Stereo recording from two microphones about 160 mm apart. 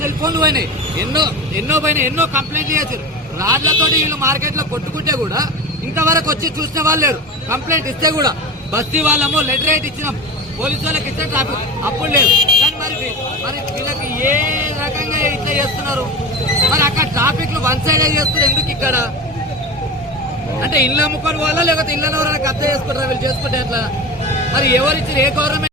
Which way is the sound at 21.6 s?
20° right (ahead or behind).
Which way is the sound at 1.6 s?
15° right (ahead or behind).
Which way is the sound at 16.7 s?
20° right (ahead or behind).